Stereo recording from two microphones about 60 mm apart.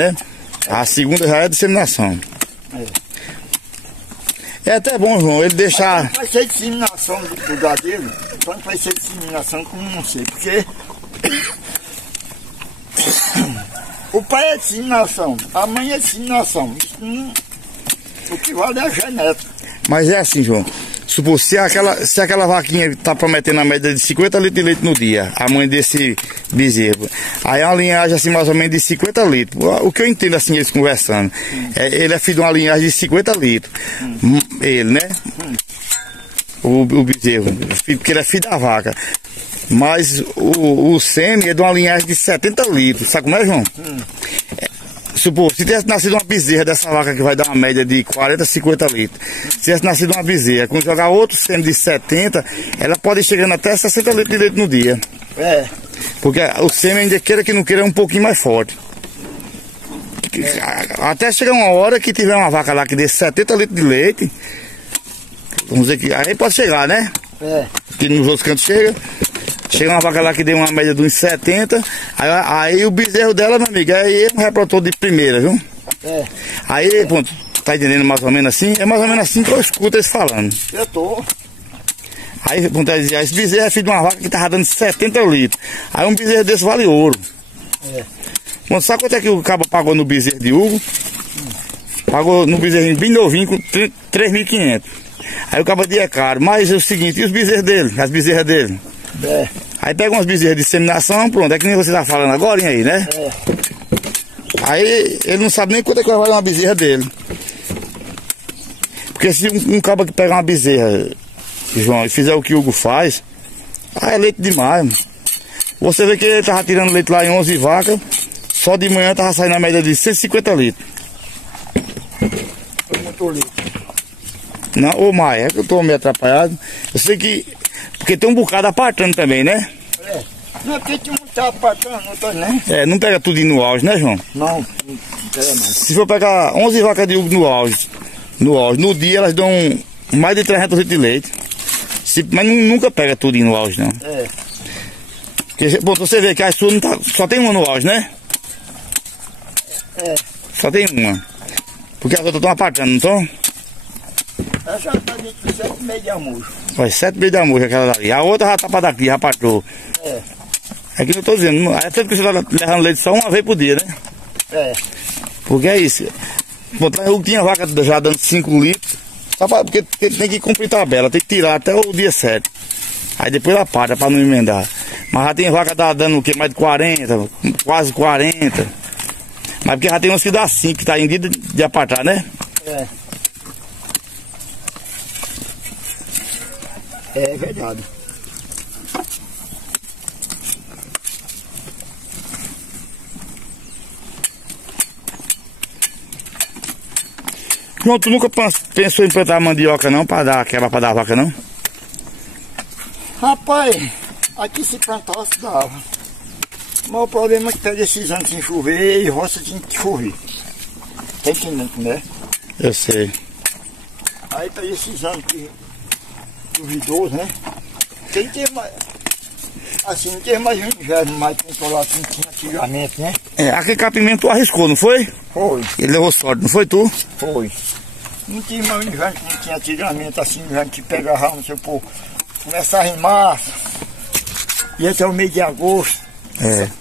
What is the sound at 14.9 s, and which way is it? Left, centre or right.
Speech, right.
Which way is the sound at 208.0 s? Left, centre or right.
Right.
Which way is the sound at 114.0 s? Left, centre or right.
Left.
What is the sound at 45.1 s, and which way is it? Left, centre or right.
Speech, left.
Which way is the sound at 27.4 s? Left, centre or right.
Left.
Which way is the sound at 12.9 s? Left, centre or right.
Right.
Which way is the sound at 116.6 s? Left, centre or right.
Left.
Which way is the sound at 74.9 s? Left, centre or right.
Left.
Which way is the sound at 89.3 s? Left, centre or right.
Left.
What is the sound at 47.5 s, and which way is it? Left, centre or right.
Speech, left.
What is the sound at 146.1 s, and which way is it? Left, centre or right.
Speech, left.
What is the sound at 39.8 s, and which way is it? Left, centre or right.
Speech, left.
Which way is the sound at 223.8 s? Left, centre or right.
Left.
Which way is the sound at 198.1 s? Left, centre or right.
Left.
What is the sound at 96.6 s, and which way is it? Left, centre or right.
Speech, left.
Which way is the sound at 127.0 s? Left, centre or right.
Left.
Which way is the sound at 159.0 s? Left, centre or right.
Left.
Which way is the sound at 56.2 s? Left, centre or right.
Left.